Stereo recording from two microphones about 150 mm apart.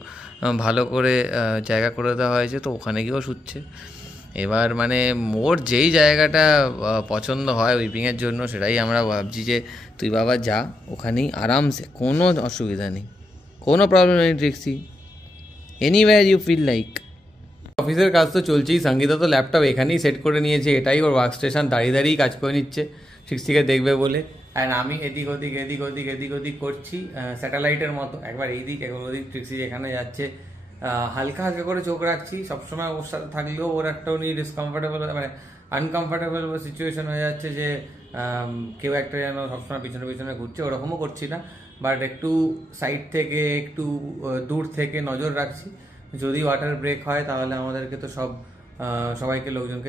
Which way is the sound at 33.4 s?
15° right (ahead or behind).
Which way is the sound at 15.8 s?
Centre (ahead or behind).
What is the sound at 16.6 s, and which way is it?
Speech, centre (ahead or behind).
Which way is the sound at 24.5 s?
15° right (ahead or behind).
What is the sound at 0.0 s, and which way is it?
Speech, 5° right (ahead or behind).